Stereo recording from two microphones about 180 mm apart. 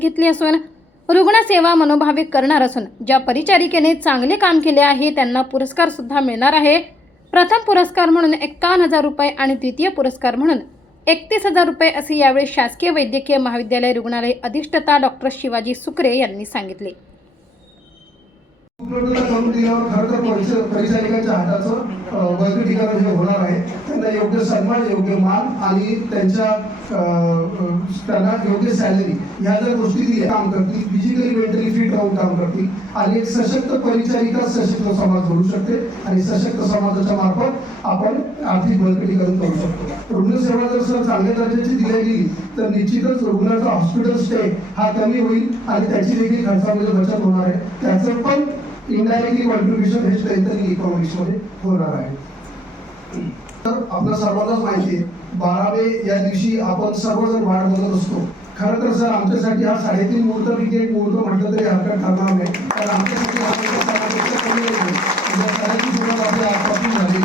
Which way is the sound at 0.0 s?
10° left (ahead or behind).